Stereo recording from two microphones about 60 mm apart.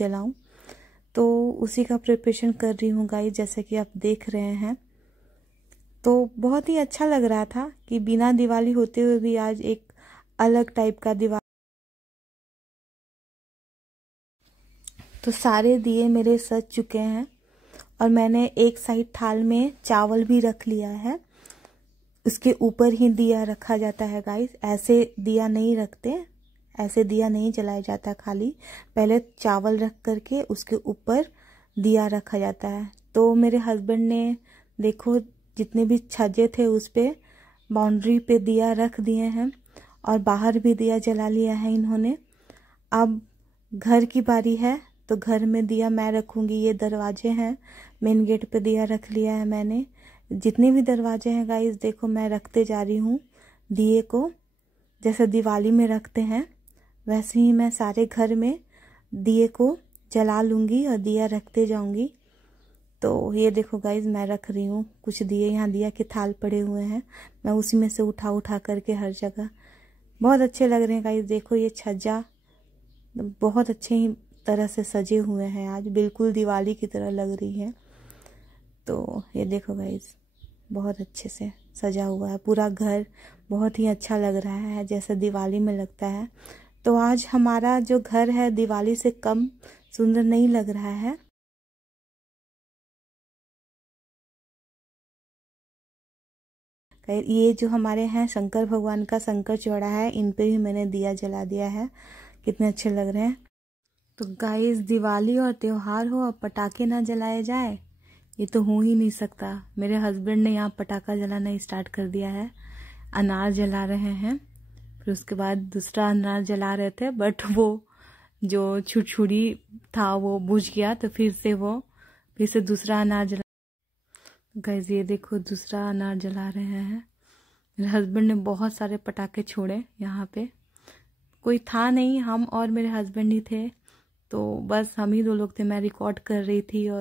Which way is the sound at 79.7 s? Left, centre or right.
Right.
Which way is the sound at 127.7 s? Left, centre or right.
Right.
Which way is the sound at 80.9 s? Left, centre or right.
Right.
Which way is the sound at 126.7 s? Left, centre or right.
Centre.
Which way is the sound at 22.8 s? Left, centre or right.
Right.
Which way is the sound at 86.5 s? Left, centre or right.
Right.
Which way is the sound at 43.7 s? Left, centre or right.
Right.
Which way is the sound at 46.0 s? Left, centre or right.
Right.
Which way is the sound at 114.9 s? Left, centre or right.
Right.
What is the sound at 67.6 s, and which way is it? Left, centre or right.
Speech, right.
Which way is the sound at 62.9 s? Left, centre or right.
Right.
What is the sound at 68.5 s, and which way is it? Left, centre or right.
Speech, right.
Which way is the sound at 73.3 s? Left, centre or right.
Right.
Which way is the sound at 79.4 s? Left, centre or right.
Right.